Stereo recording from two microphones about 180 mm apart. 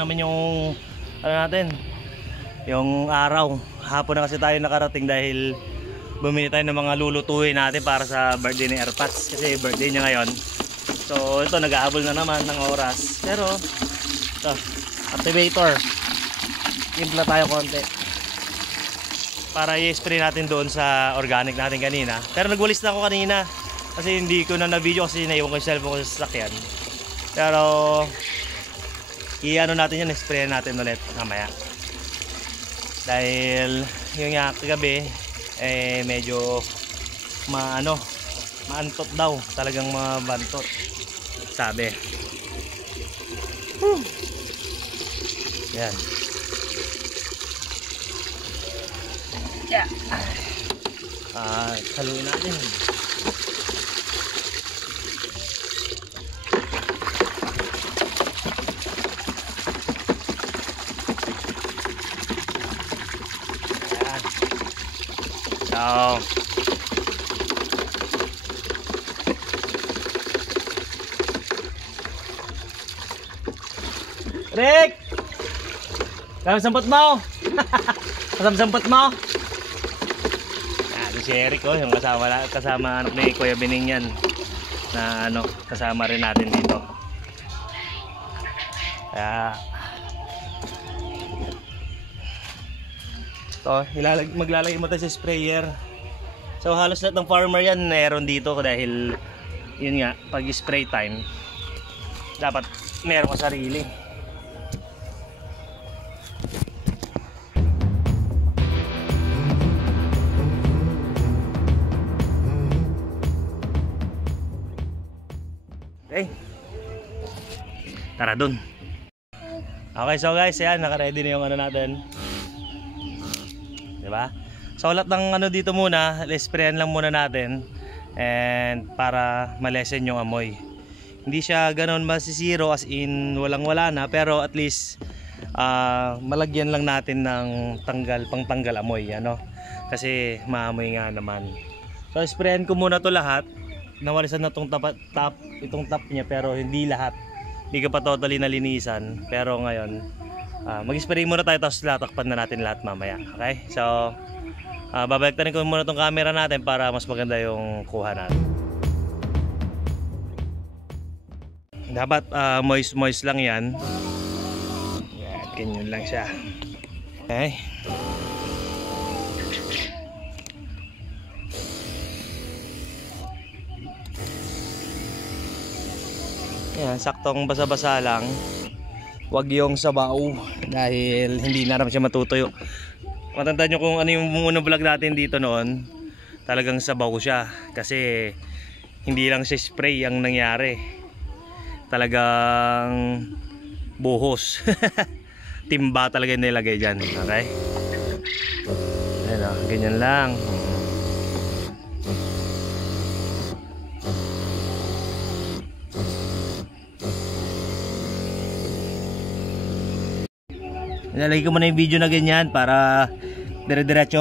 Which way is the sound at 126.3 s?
10° right (ahead or behind).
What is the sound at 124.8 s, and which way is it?
A man's voice, 10° right (ahead or behind).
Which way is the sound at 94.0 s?
45° right (ahead or behind).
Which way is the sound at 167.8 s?
40° right (ahead or behind).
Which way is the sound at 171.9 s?
60° right (ahead or behind).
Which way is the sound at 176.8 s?
5° right (ahead or behind).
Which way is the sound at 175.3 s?
65° right (ahead or behind).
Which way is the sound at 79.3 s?
15° left (ahead or behind).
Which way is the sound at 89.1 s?
Centre (ahead or behind).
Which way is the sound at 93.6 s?
25° right (ahead or behind).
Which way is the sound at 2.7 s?
10° right (ahead or behind).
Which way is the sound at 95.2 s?
35° right (ahead or behind).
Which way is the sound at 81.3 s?
30° right (ahead or behind).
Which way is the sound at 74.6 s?
5° right (ahead or behind).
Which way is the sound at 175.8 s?
45° right (ahead or behind).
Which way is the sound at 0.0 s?
25° right (ahead or behind).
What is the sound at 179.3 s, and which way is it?
Speech, 10° right (ahead or behind).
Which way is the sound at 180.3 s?
40° right (ahead or behind).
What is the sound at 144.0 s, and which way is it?
A man's voice, 30° right (ahead or behind).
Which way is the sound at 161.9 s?
5° left (ahead or behind).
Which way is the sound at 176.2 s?
55° right (ahead or behind).